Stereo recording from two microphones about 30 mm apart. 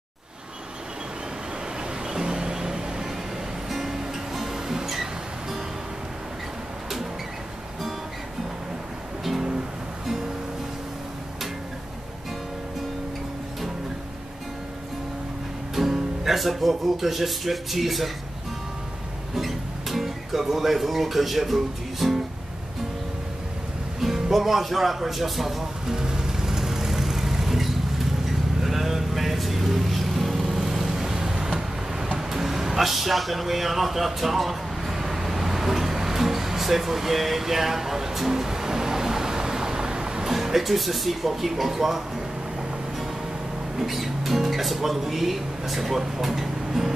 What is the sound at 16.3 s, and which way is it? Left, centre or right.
A man's voice, centre.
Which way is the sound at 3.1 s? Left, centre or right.
Centre.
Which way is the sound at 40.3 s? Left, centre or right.
Centre.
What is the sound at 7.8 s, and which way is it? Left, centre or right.
Music, centre.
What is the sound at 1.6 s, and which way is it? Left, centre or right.
Vehicle, right.